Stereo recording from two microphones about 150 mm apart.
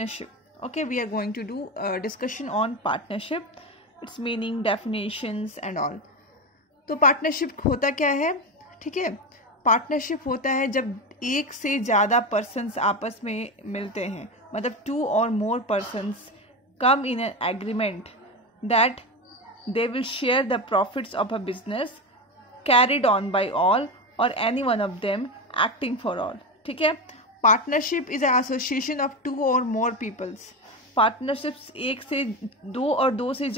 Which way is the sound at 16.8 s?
40° left (ahead or behind).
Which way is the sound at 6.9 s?
70° left (ahead or behind).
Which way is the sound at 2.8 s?
35° left (ahead or behind).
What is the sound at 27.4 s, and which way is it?
A woman's voice, 60° left (ahead or behind).